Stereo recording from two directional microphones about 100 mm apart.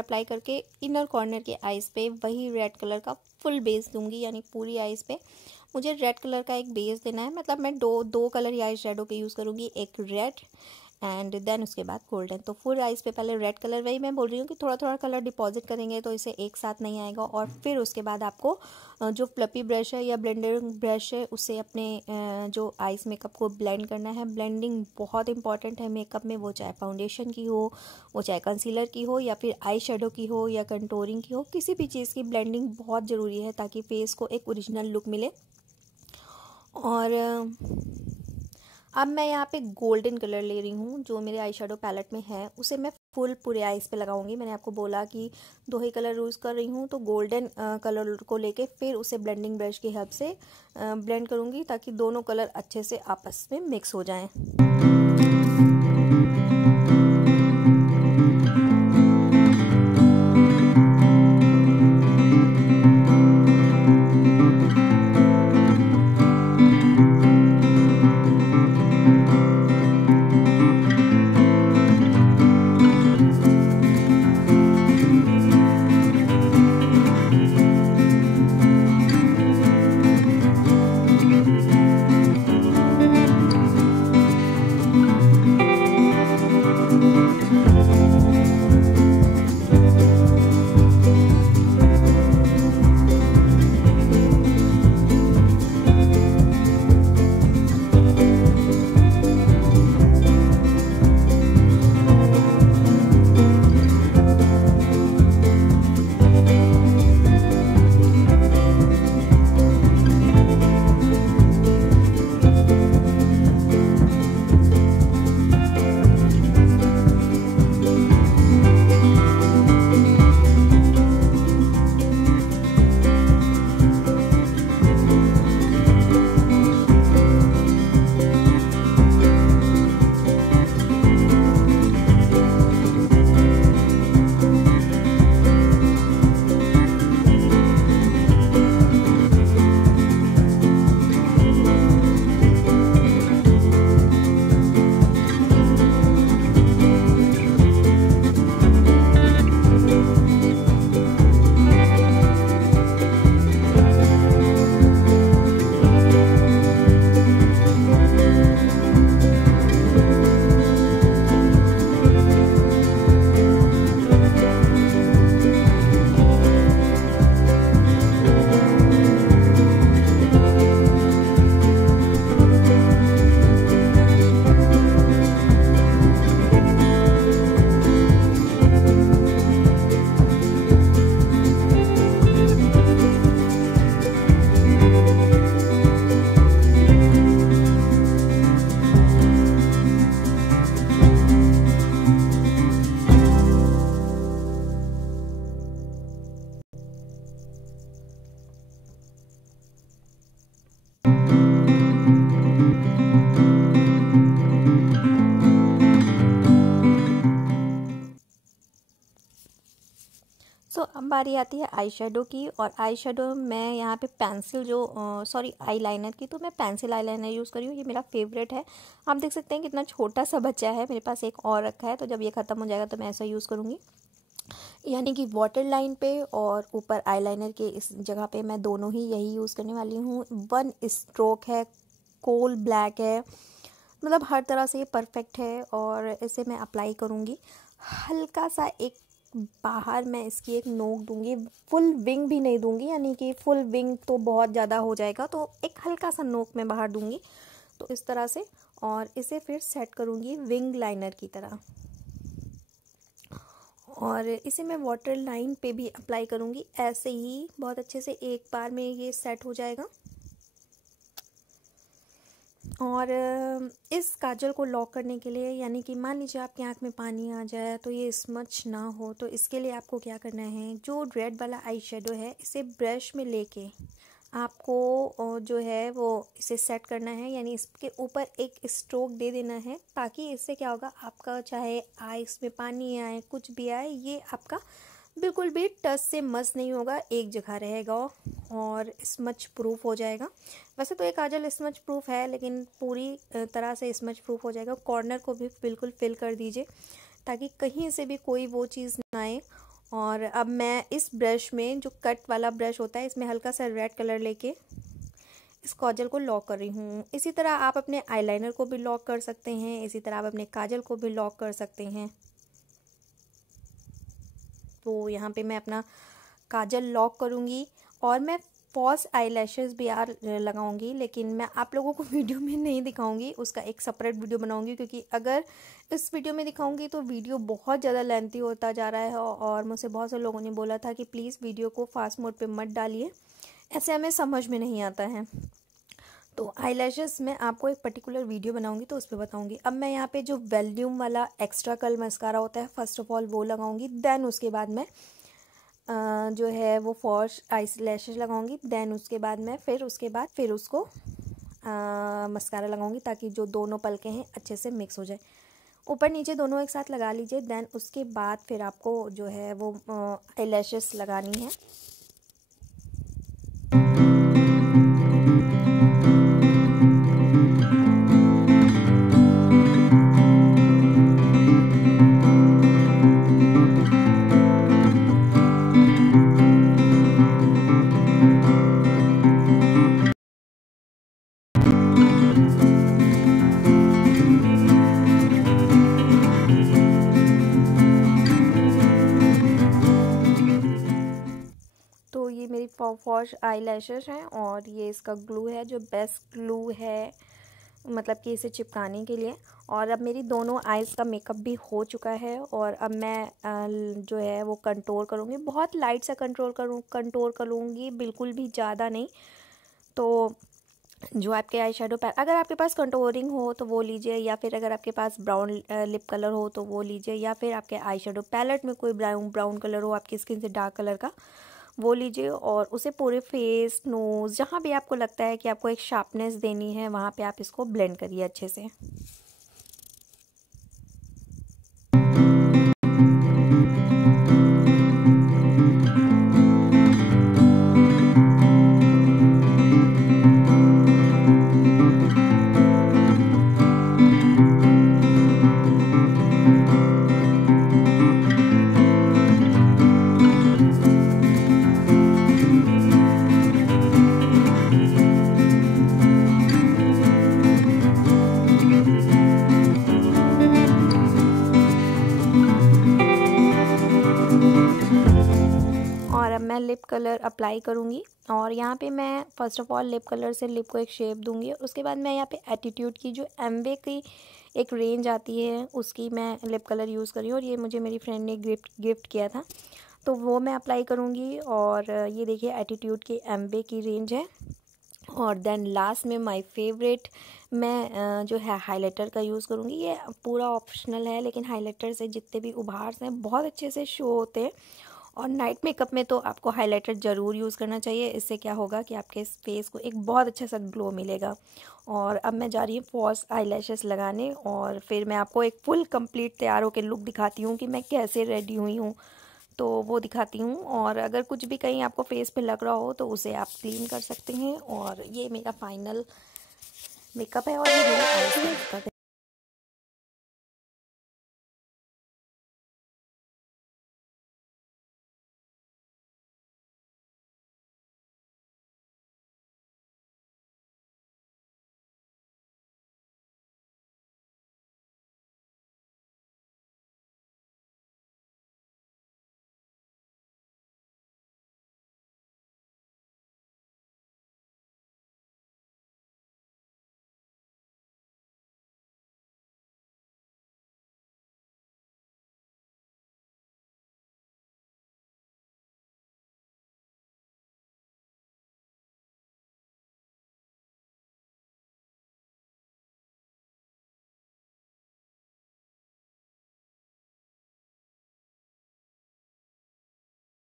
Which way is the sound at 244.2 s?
65° right (ahead or behind).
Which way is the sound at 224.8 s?
55° right (ahead or behind).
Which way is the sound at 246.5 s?
25° right (ahead or behind).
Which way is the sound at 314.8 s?
25° right (ahead or behind).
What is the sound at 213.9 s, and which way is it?
A woman's voice, 50° right (ahead or behind).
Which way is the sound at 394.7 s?
15° right (ahead or behind).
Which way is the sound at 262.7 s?
25° right (ahead or behind).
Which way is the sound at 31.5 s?
70° right (ahead or behind).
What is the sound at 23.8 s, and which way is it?
Speech, 50° right (ahead or behind).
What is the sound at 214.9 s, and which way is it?
A woman's voice, 50° right (ahead or behind).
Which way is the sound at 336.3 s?
20° right (ahead or behind).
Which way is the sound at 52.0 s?
35° right (ahead or behind).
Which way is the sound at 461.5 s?
5° right (ahead or behind).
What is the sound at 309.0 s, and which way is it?
A woman's voice, 25° right (ahead or behind).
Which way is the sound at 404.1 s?
20° right (ahead or behind).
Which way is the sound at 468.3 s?
10° right (ahead or behind).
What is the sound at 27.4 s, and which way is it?
A woman's voice, 35° right (ahead or behind).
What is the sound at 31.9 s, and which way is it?
A woman's voice, 55° right (ahead or behind).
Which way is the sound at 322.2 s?
10° right (ahead or behind).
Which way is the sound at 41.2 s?
40° right (ahead or behind).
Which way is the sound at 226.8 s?
35° right (ahead or behind).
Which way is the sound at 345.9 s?
30° right (ahead or behind).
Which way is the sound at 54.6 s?
10° right (ahead or behind).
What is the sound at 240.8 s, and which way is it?
Speech, 55° right (ahead or behind).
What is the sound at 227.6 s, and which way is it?
A woman's voice, 15° right (ahead or behind).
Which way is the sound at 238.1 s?
45° right (ahead or behind).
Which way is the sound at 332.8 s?
25° right (ahead or behind).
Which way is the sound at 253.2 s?
25° right (ahead or behind).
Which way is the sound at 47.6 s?
35° right (ahead or behind).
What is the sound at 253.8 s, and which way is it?
Speech, 25° right (ahead or behind).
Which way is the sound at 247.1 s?
45° right (ahead or behind).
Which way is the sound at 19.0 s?
50° right (ahead or behind).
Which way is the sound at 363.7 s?
10° right (ahead or behind).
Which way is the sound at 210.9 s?
45° right (ahead or behind).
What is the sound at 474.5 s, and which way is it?
Speech, 10° right (ahead or behind).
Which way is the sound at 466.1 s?
15° right (ahead or behind).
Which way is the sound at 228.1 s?
30° right (ahead or behind).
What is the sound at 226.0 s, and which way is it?
A woman's voice, 10° right (ahead or behind).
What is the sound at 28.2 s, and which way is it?
A woman's voice, 50° right (ahead or behind).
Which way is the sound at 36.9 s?
50° right (ahead or behind).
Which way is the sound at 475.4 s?
10° right (ahead or behind).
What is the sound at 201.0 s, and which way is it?
Music, 15° right (ahead or behind).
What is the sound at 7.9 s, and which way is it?
Speech, 40° right (ahead or behind).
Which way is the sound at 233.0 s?
15° right (ahead or behind).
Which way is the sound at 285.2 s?
25° right (ahead or behind).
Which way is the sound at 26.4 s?
30° right (ahead or behind).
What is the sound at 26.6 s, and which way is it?
Speech, 50° right (ahead or behind).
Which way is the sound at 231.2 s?
25° right (ahead or behind).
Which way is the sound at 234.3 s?
30° right (ahead or behind).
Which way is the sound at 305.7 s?
25° right (ahead or behind).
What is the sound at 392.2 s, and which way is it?
A woman's voice, 25° right (ahead or behind).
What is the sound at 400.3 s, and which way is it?
Speech, 30° right (ahead or behind).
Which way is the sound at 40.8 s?
25° right (ahead or behind).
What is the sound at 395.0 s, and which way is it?
Speech, 30° right (ahead or behind).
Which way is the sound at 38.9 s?
35° right (ahead or behind).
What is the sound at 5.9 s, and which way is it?
Speech, 60° right (ahead or behind).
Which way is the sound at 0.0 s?
50° right (ahead or behind).